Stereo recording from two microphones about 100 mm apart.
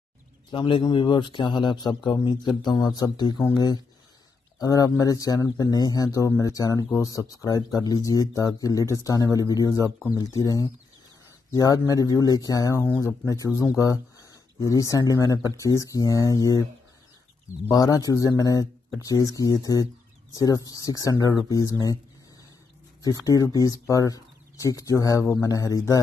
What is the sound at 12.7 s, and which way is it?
Speech, 20° left (ahead or behind).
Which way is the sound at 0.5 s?
55° left (ahead or behind).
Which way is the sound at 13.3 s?
30° left (ahead or behind).